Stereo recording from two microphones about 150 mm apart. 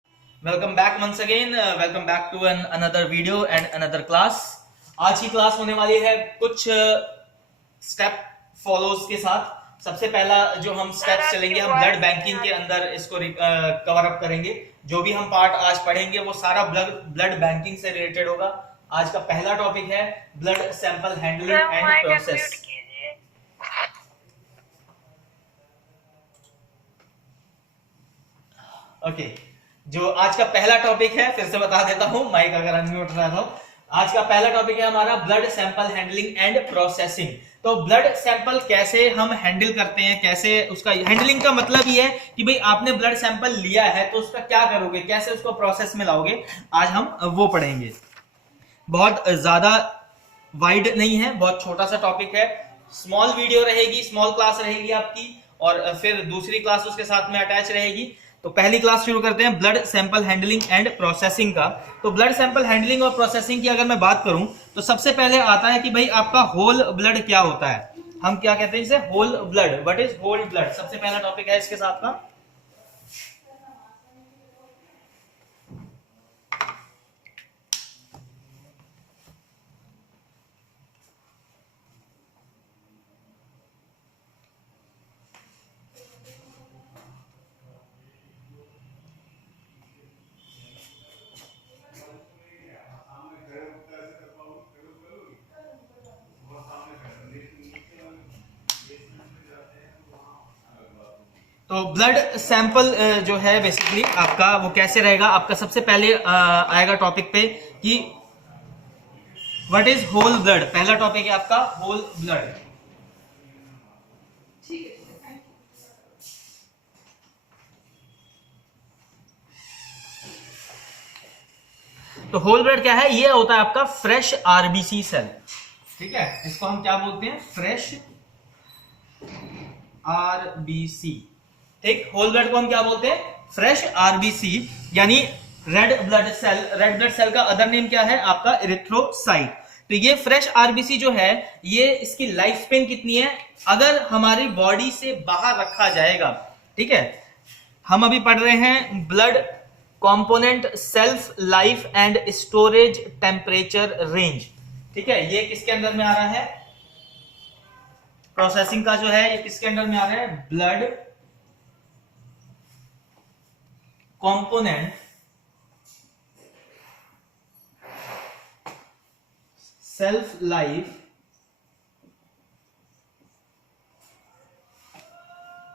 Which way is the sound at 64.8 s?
15° right (ahead or behind).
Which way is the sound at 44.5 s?
15° right (ahead or behind).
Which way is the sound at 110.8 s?
Centre (ahead or behind).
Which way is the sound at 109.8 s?
15° right (ahead or behind).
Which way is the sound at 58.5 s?
15° left (ahead or behind).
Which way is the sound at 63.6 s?
Centre (ahead or behind).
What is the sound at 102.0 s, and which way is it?
Speech, centre (ahead or behind).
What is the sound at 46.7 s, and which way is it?
Speech, centre (ahead or behind).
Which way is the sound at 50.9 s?
5° left (ahead or behind).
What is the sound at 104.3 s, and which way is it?
Speech, 10° right (ahead or behind).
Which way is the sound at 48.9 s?
5° right (ahead or behind).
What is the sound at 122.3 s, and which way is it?
A man's voice, 10° right (ahead or behind).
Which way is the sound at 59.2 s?
5° right (ahead or behind).